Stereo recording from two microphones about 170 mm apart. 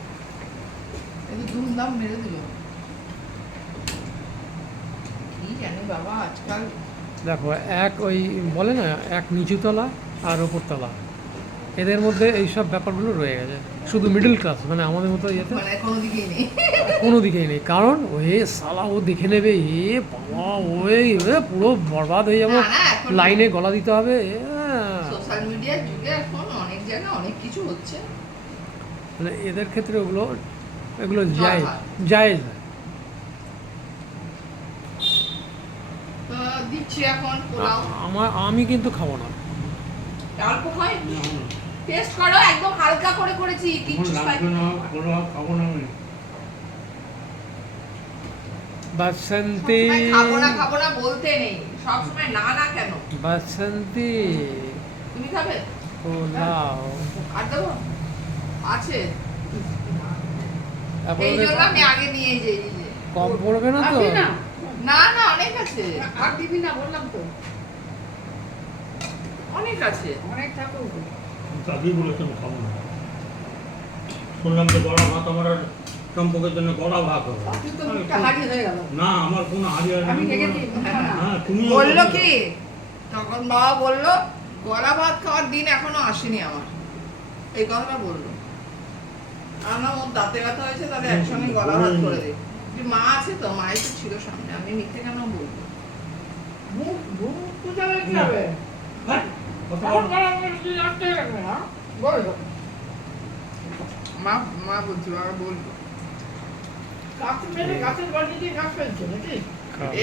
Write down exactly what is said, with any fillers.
একটু ধুমধাম মেরে দিল। কি জানি বাবা আজকাল দেখো, এক ওই বলে না এক নিচুতলা আর ওপরতলা, এদের মধ্যে এইসব ব্যাপারগুলো রয়ে গেছে। শুধু মিডল ক্লাস মানে আমাদের মতো ইয়েতে কোনো দিকেই নেই, কোনো দিকেই নেই। কারণ ওয়ে সালা ও দেখে নেবে, এ বাবা ওই পুরো বরবাদ হয়ে যাবো, লাইনে গলা দিতে হবে। সোশ্যাল মিডিয়ার যুগে এখন অনেক জায়গায় অনেক কিছু হচ্ছে, মানে এদের ক্ষেত্রে ওগুলো এগুলো জায়েজ জায়েজ দিচ্ছি এখন পোলাও। আমার আমি কিন্তু খাবো না, অল্প খাই, টেস্ট করো, একদম হালকা করে করেছি, কিছু স্পাইসি না, পোলাও খাবো না আমি। বাসন্তী খাবো না খাবো না বলতে নেই, সব সময় না না কেন? বাসন্তী তুমি খাবে পোলাও? আর দেবো আছে, এই জন্য আমি আগে নিয়ে যাই। কম পড়বে না তো? না না অনেক আছে, আর দিবি না বললাম তো, অনেক আছে, অনেক থাকো। দাদি বলেছেন খাবো না, শুনলাম যে গলা ভাত আমার চম্পকের জন্য গলা ভাত হবে। না আমার কোনো হারিয়ে হ্যাঁ তুমি বললো কি তখন বাবা বললো গলা ভাত খাওয়ার দিন এখনো আসেনি আমার, এই কথাটা বললো। আমার ওর দাঁতে ব্যথা হয়েছে, তাহলে একসঙ্গে গলা ভাত করে দিই। মা আছে তো, মাই তো ছিল সামনে, আমি মিথ্যে কেন বলবো? মুখ মুখ পূজা কি হবে? মা মা বলছি, বাবা বলবো গাছের বাড়িতে গাছ ফেলছে নাকি?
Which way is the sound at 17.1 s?
15° right (ahead or behind).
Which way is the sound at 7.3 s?
20° right (ahead or behind).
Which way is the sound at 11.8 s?
10° right (ahead or behind).